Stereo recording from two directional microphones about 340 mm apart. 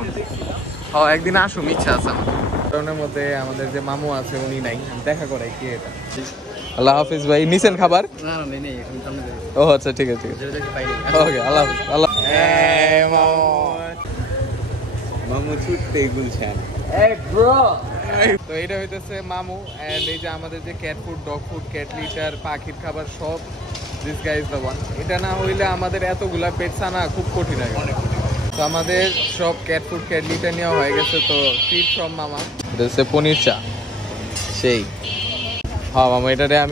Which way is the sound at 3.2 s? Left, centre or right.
Centre.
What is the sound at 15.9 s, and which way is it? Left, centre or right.
Speech, centre.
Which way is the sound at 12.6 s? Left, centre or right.
Right.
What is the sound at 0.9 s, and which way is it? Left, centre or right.
Speech, centre.